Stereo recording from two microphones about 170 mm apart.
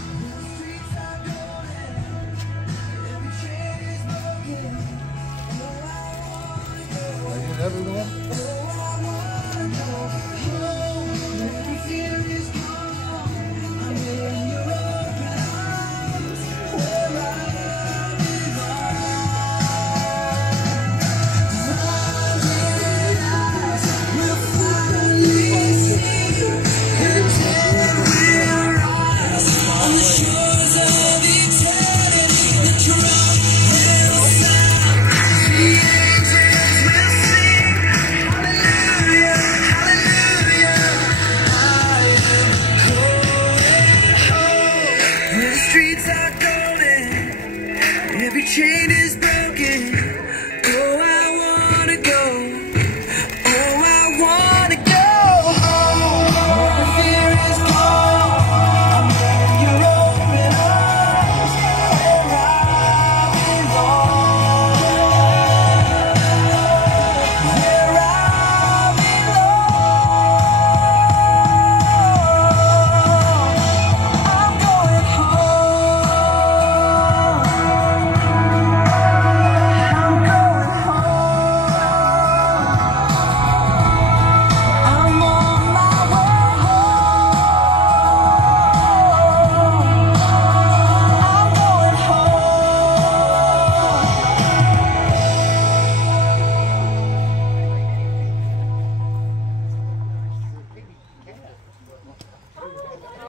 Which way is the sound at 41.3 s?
35° left (ahead or behind).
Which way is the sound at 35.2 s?
20° left (ahead or behind).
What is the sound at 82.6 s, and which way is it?
Music, 25° right (ahead or behind).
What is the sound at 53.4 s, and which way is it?
Music, 60° left (ahead or behind).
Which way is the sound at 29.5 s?
35° right (ahead or behind).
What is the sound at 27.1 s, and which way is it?
Music, 25° left (ahead or behind).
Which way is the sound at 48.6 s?
60° left (ahead or behind).